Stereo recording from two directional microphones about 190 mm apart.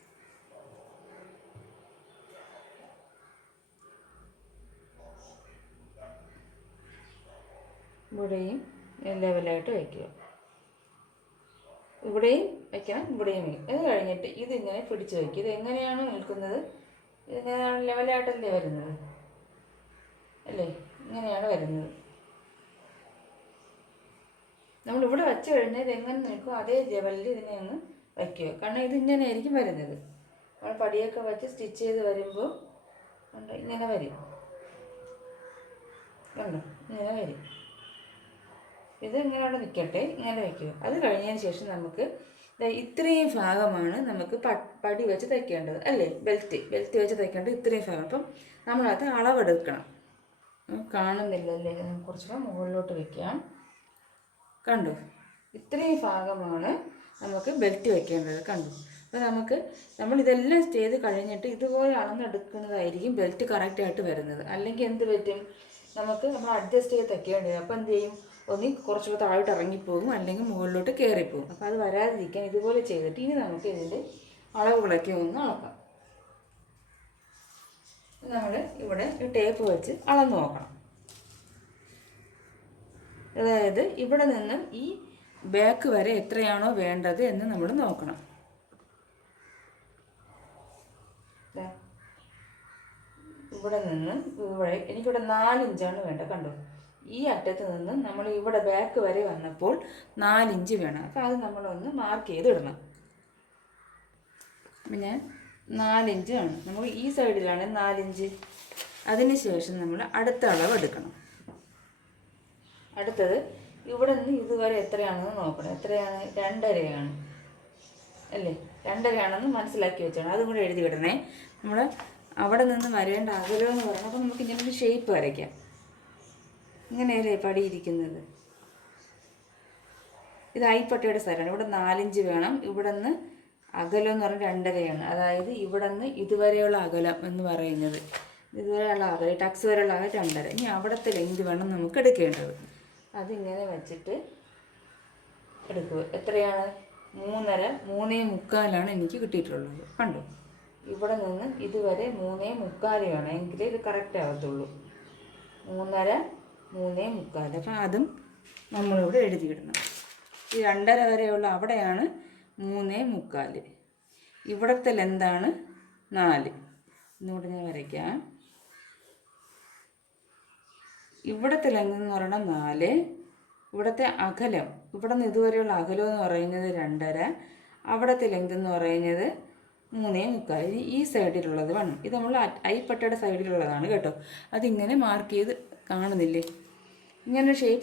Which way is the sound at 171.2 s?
60° left (ahead or behind).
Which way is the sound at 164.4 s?
60° left (ahead or behind).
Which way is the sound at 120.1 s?
45° left (ahead or behind).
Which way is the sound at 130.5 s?
55° left (ahead or behind).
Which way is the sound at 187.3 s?
50° left (ahead or behind).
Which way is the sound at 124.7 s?
50° left (ahead or behind).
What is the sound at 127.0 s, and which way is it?
A woman's voice, 50° left (ahead or behind).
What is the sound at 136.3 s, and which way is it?
A woman's voice, 50° left (ahead or behind).